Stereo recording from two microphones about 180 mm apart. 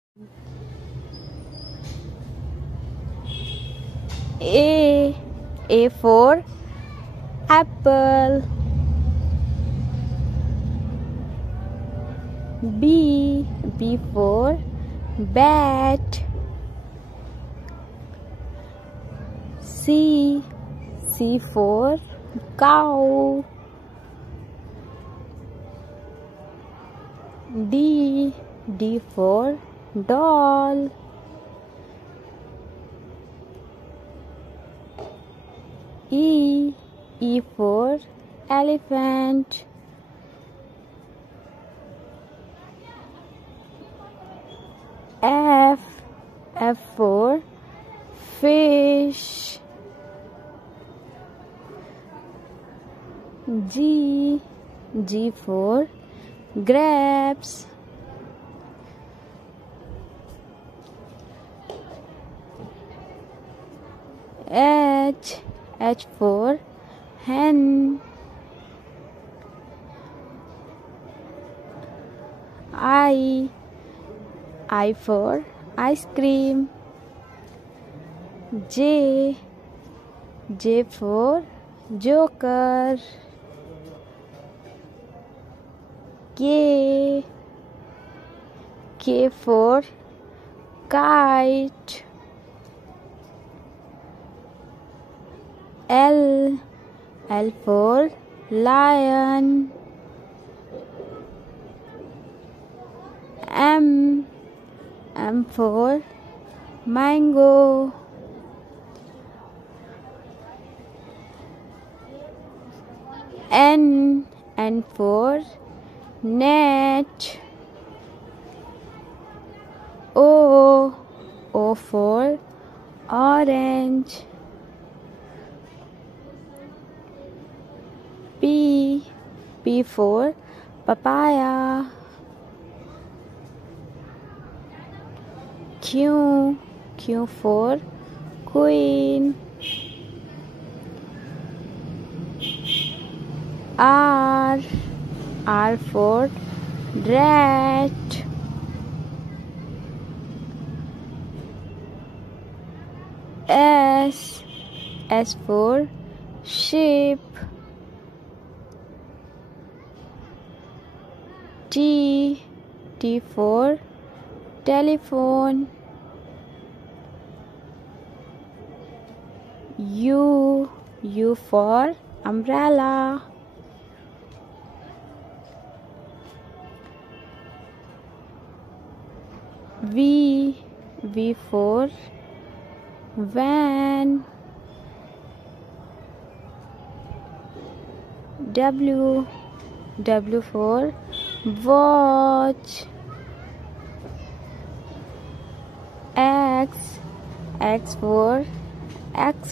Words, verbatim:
A. A for apple. B. B for bat. C. C for cow. D. D for doll. E. E for elephant. F. F for fish. G. G for grapes. H. H for hen. I. I for ice cream. J. J for joker. K. K for kite. L. L for lion. M. M for mango. N. N for net. O. O for orange. P. P for papaya. Q. Q for queen. R. R for rat. S. S for sheep. T. T for telephone. U. U for umbrella. V. V for van. W. W for watch. X. X for X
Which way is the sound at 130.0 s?
5° left (ahead or behind).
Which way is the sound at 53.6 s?
10° left (ahead or behind).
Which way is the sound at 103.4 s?
Centre (ahead or behind).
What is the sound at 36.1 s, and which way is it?
Speech, 10° left (ahead or behind).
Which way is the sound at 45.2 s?
10° left (ahead or behind).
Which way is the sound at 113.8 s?
15° left (ahead or behind).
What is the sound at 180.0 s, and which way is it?
Speech, centre (ahead or behind).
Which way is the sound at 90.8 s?
Centre (ahead or behind).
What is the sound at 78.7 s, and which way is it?
A woman's voice, centre (ahead or behind).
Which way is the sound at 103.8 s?
15° left (ahead or behind).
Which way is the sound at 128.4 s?
Centre (ahead or behind).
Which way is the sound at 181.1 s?
Centre (ahead or behind).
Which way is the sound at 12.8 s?
10° left (ahead or behind).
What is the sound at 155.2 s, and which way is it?
Speech, centre (ahead or behind).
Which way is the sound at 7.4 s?
Centre (ahead or behind).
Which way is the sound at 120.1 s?
Centre (ahead or behind).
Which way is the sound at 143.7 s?
Centre (ahead or behind).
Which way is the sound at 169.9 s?
5° right (ahead or behind).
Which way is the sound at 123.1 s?
Centre (ahead or behind).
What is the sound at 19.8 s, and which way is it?
Speech, 10° left (ahead or behind).